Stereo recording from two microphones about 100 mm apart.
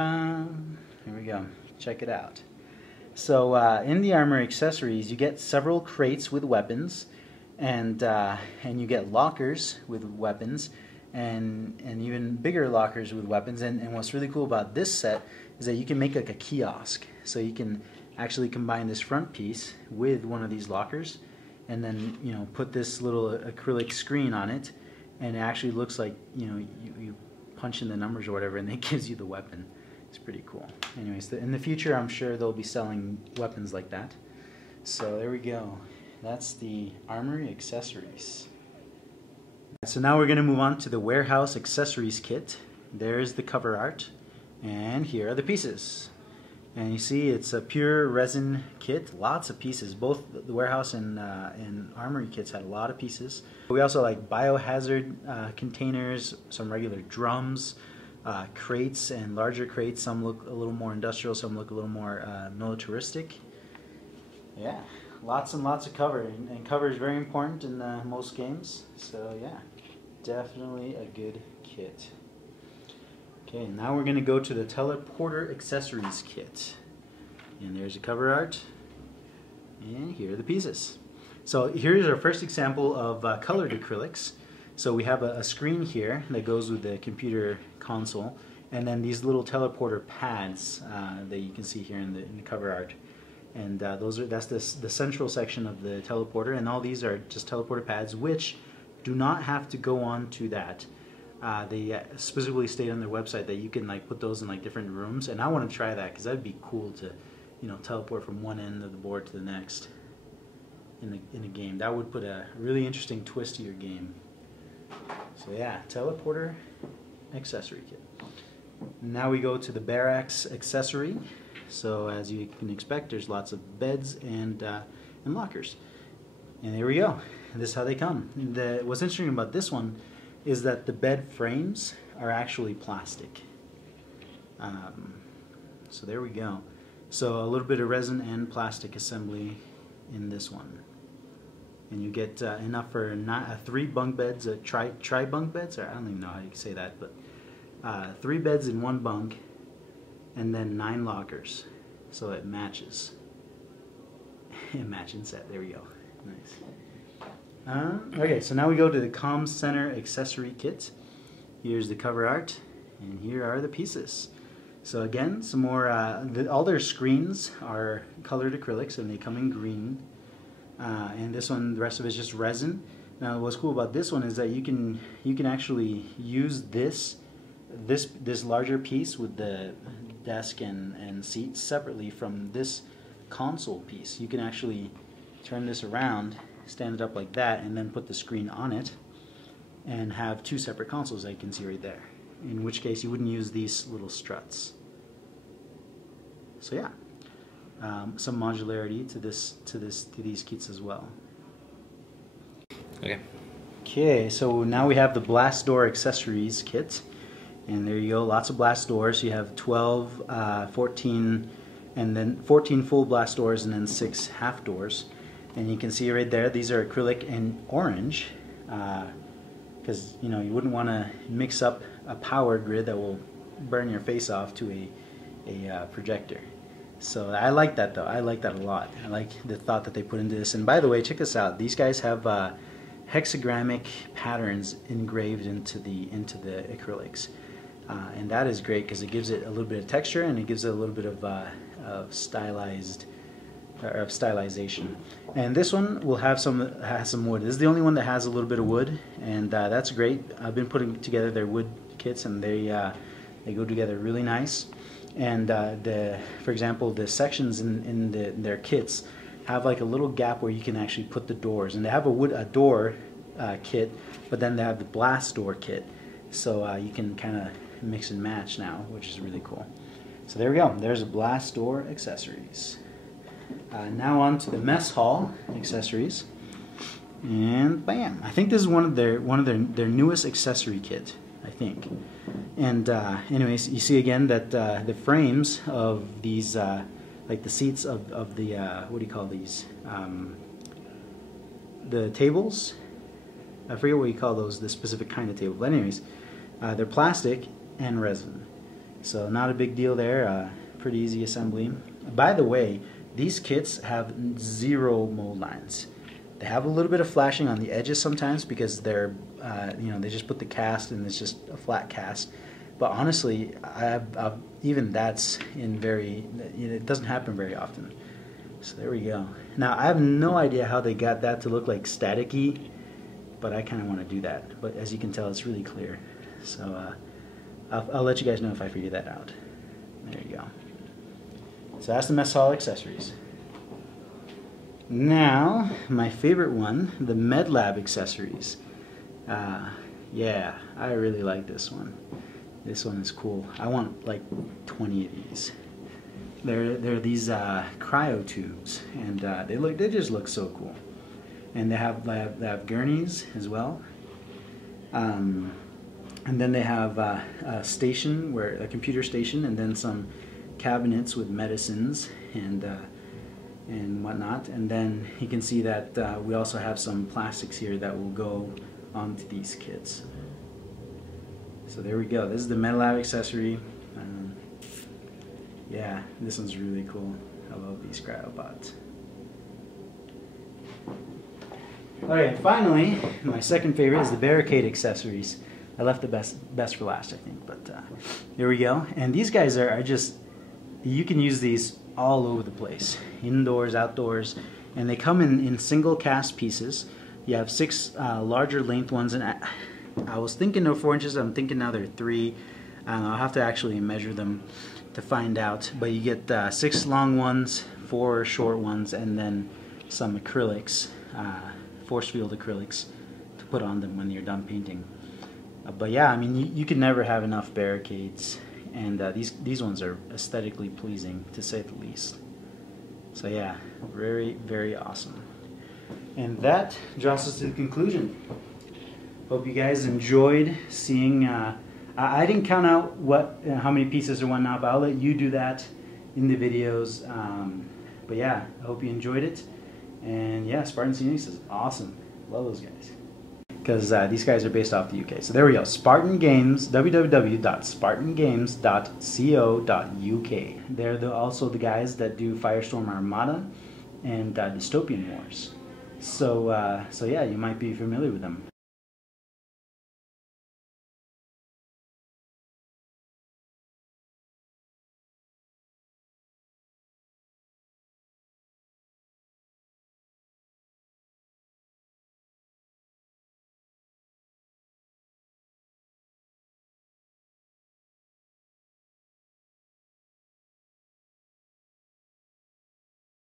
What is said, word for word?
Um, here we go. Check it out. So uh, in the armor accessories, you get several crates with weapons, and uh, and you get lockers with weapons, and and even bigger lockers with weapons. And, and what's really cool about this set is that you can make like a kiosk. So you can actually combine this front piece with one of these lockers, and then you know put this little acrylic screen on it, and it actually looks like you know you, you punch in the numbers or whatever, and it gives you the weapon. It's pretty cool. Anyways, the, in the future, I'm sure they'll be selling weapons like that. So there we go. That's the armory accessories. So now we're going to move on to the warehouse accessories kit. There's the cover art, and here are the pieces. And you see, it's a pure resin kit. Lots of pieces. Both the warehouse and uh, and armory kits had a lot of pieces. We also like biohazard uh, containers, some regular drums. Uh, crates and larger crates. Some look a little more industrial, some look a little more uh, militaristic. Yeah, lots and lots of cover, and, and cover is very important in uh, most games. So yeah, definitely a good kit. Okay, now we're going to go to the teleporter accessories kit, and there's the cover art, and here are the pieces. So here's our first example of uh, colored acrylics. So we have a, a screen here that goes with the computer console, and then these little teleporter pads uh, that you can see here in the, in the cover art. And uh, those are that's this, the central section of the teleporter, and all these are just teleporter pads, which do not have to go on to that. Uh, they specifically state on their website that you can like put those in like different rooms, and I want to try that because that'd be cool to, you know, teleport from one end of the board to the next in the in a game. That would put a really interesting twist to your game. So yeah, teleporter accessory kit. Now we go to the barracks accessory. So as you can expect, there's lots of beds and uh, and lockers. And there we go. And this is how they come. The, what's interesting about this one is that the bed frames are actually plastic. Um, so there we go. So a little bit of resin and plastic assembly in this one. And you get uh, enough for not, uh, three bunk beds, uh, tri, tri bunk beds, or I don't even know how you say that, but uh, three beds in one bunk, and then nine lockers. So it matches. It matching set, there we go. Nice. Uh, okay, so now we go to the Comm Center accessory kit. Here's the cover art, and here are the pieces. So again, some more, uh, the, all their screens are colored acrylics, and they come in green. Uh, and this one, the rest of it is just resin. Now, what's cool about this one is that you can you can actually use this this this larger piece with the desk and and seats separately from this console piece. You can actually turn this around, stand it up like that, and then put the screen on it, and have two separate consoles that you can see right there. In which case, you wouldn't use these little struts. So yeah. Um, some modularity to this to this to these kits as well. Okay. Okay, so now we have the blast door accessories kit, and there you go. Lots of blast doors. You have twelve, uh, fourteen, and then fourteen full blast doors, and then six half doors. And you can see right there, these are acrylic and orange, because uh, you know you wouldn't want to mix up a power grid that will burn your face off to a a uh, projector. So I like that though. I like that a lot. I like the thought that they put into this. And by the way, check this out. These guys have uh, hexagrammic patterns engraved into the into the acrylics, uh, and that is great because it gives it a little bit of texture and it gives it a little bit of, uh, of stylized of stylization. And this one will have some has some wood. This is the only one that has a little bit of wood, and uh, that's great. I've been putting together their wood kits, and they uh, they go together really nice. And uh, the for example, the sections in in, the, in their kits have like a little gap where you can actually put the doors, and they have a wood a door uh, kit, but then they have the blast door kit, so uh, you can kind of mix and match now, which is really cool. So there we go. There's a blast door accessories. Uh, now on to the mess hall accessories, and bam! I think this is one of their one of their their newest accessory kit, I think. And uh, anyways, you see again that uh, the frames of these, uh, like the seats of of the uh, what do you call these? Um, the tables. I forget what you call those. The specific kind of table. But anyways, uh, they're plastic and resin, so not a big deal there. Uh, pretty easy assembly. By the way, these kits have zero mold lines. They have a little bit of flashing on the edges sometimes because they're, uh, you know, they just put the cast and it's just a flat cast. But honestly, I've, I've, even that's in very, you know, it doesn't happen very often. So there we go. Now I have no idea how they got that to look like staticky, but I kind of want to do that. But as you can tell, it's really clear. So uh, I'll, I'll let you guys know if I figure that out. There you go. So that's the mess hall accessories. Now, my favorite one, the MedLab accessories. Uh, yeah, I really like this one. This one is cool. I want like twenty of these. They're they're these uh, cryo tubes, and uh, they look they just look so cool. And they have they have, they have gurneys as well. Um, and then they have uh, a station where a computer station, and then some cabinets with medicines and uh, and whatnot, and then you can see that uh, we also have some plastics here that will go onto these kits. So there we go. This is the MedLab accessory. Um, yeah, this one's really cool. I love these cryopods. Okay, finally, my second favorite is the barricade accessories. I left the best best for last, I think, but uh, here we go. And these guys are, are just, you can use these all over the place, indoors, outdoors, and they come in, in single cast pieces. You have six uh, larger length ones, and I, I was thinking they're four inches, I'm thinking now they're three. Uh, I'll have to actually measure them to find out, but you get uh, six long ones, four short ones, and then some acrylics, uh, force field acrylics to put on them when you're done painting. Uh, but yeah, I mean, you, you can never have enough barricades. And uh, these these ones are aesthetically pleasing, to say the least. So yeah, very, very awesome. And that draws us to the conclusion. Hope you guys enjoyed seeing. Uh, I didn't count out what uh, how many pieces are one now, but I'll let you do that in the videos. Um, but yeah, I hope you enjoyed it. And yeah, Spartan Scenics is awesome. Love those guys. Because uh, these guys are based off the U K. So there we go. Spartan Games, w w w dot spartan games dot co dot u k. They're the, also the guys that do Firestorm Armada and uh, Dystopian Wars. So, uh, so yeah, you might be familiar with them.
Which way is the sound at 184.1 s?
10° left (ahead or behind).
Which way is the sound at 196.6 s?
10° left (ahead or behind).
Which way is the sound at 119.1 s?
15° left (ahead or behind).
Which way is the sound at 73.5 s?
15° left (ahead or behind).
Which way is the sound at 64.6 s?
10° left (ahead or behind).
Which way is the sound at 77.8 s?
15° left (ahead or behind).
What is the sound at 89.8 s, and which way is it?
Speech, 25° left (ahead or behind).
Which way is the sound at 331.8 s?
10° left (ahead or behind).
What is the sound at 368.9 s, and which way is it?
Speech, 15° left (ahead or behind).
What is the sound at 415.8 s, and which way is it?
Speech, 10° left (ahead or behind).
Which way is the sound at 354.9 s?
15° left (ahead or behind).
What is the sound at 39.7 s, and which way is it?
Speech, 10° left (ahead or behind).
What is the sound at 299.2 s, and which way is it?
A man's voice, 15° left (ahead or behind).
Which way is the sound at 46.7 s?
10° left (ahead or behind).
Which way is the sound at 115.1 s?
10° left (ahead or behind).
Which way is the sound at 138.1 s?
10° left (ahead or behind).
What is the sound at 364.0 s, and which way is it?
Speech, 20° left (ahead or behind).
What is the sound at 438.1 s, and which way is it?
Speech, 15° left (ahead or behind).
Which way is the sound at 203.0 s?
Centre (ahead or behind).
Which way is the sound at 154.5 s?
15° left (ahead or behind).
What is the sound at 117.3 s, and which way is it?
Speech, 15° left (ahead or behind).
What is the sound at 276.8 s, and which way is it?
Speech, 10° left (ahead or behind).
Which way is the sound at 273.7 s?
15° left (ahead or behind).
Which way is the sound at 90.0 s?
15° left (ahead or behind).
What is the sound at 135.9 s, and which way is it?
Speech, 15° left (ahead or behind).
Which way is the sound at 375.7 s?
15° left (ahead or behind).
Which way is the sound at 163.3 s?
25° left (ahead or behind).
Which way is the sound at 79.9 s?
15° left (ahead or behind).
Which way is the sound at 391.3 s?
15° left (ahead or behind).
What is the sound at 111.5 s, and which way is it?
Speech, 10° left (ahead or behind).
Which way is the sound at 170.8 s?
15° left (ahead or behind).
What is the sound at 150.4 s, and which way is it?
Speech, 15° left (ahead or behind).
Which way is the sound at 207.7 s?
10° left (ahead or behind).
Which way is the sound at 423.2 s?
15° left (ahead or behind).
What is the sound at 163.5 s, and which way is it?
Speech, 15° left (ahead or behind).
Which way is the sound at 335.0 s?
15° left (ahead or behind).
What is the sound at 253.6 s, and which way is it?
Speech, 10° left (ahead or behind).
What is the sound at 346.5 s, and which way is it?
Speech, 15° left (ahead or behind).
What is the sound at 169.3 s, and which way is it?
Speech, 25° left (ahead or behind).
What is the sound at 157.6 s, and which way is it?
Speech, 15° left (ahead or behind).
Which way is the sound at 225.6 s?
10° left (ahead or behind).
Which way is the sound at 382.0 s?
10° left (ahead or behind).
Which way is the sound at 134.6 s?
10° left (ahead or behind).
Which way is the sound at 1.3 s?
10° left (ahead or behind).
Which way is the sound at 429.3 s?
15° left (ahead or behind).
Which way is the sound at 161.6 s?
15° left (ahead or behind).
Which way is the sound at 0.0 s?
10° left (ahead or behind).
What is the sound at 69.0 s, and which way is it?
Speech, 10° left (ahead or behind).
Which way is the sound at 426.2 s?
15° left (ahead or behind).